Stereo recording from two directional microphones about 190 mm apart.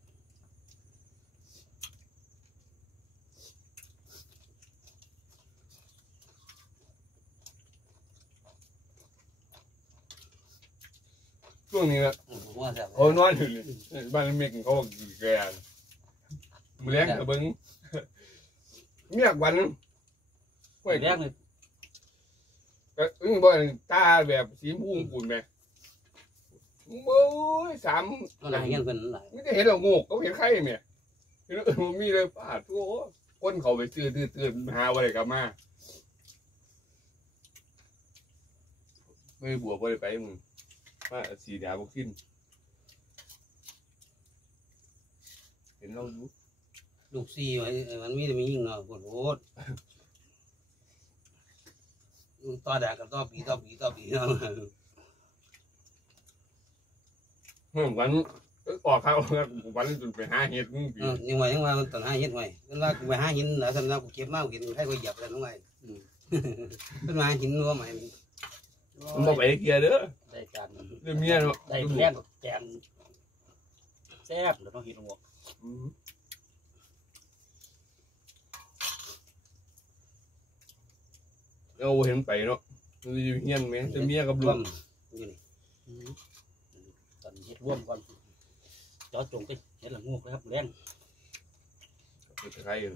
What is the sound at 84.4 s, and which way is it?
Speech, 15° right (ahead or behind).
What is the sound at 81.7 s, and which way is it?
Speech, 5° left (ahead or behind).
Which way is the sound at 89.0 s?
35° right (ahead or behind).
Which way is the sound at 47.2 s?
10° right (ahead or behind).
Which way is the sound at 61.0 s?
15° right (ahead or behind).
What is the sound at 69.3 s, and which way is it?
Speech, 5° left (ahead or behind).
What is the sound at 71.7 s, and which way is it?
Speech, 25° right (ahead or behind).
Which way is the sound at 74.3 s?
35° right (ahead or behind).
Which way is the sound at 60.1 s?
5° left (ahead or behind).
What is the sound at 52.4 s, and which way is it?
A man's voice, 10° right (ahead or behind).